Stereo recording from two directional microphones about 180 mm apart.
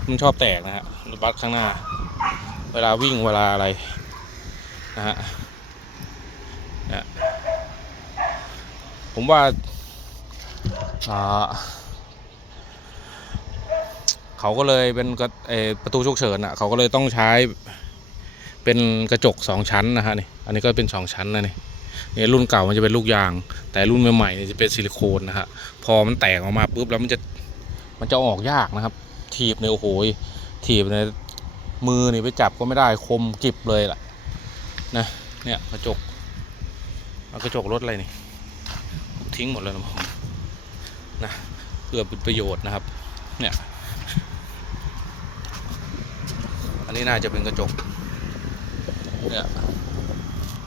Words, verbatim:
มันชอบแตกนะฮะรถบัสข้างหน้าเวลาวิ่งเวลาอะไรนะฮะเนี่ยผมว่าเขาก็เลยเป็นประตูฉุกเฉินอ่ะเขาก็เลยต้องใช้เป็นกระจกสองชั้นนะฮะนี่อันนี้ก็เป็นสองชั้นนะนี่นี่รุ่นเก่ามันจะเป็นลูกยางแต่รุ่นใหม่ๆจะเป็นซิลิโคนนะฮะพอมันแตกออกมาปุ๊บแล้วมันจะมันจะออกยากนะครับถีบเนี่ยโอ้โหถีบเนี่ยมือนี่ไปจับก็ไม่ได้คมกริบเลยล่ะนะเนี่ยกระจกกระจกรถอะไรนี่ทิ้งหมดเลยนะผมนะเพื่อเป็นประโยชน์นะครับเนี่ยอันนี้น่าจะเป็นกระจกเนี่ย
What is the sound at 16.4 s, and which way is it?
Speech, 20° left (ahead or behind).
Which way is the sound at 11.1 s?
30° left (ahead or behind).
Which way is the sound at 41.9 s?
20° left (ahead or behind).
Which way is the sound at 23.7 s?
30° left (ahead or behind).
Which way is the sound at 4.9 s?
25° left (ahead or behind).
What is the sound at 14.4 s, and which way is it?
Speech, centre (ahead or behind).